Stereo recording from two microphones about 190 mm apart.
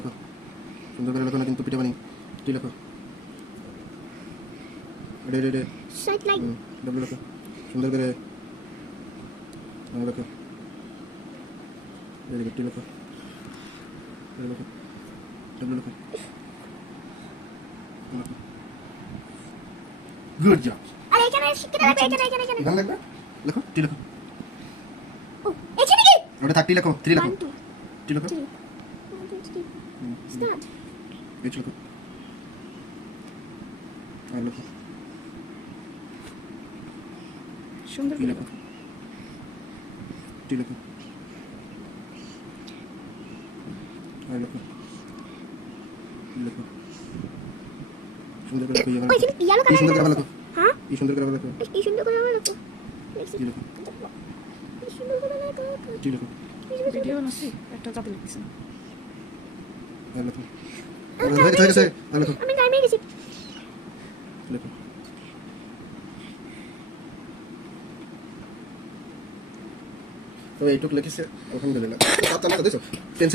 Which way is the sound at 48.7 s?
45° right (ahead or behind).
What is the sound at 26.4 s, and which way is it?
Speech, 45° right (ahead or behind).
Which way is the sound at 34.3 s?
50° right (ahead or behind).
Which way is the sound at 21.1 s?
35° right (ahead or behind).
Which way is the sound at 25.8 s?
30° right (ahead or behind).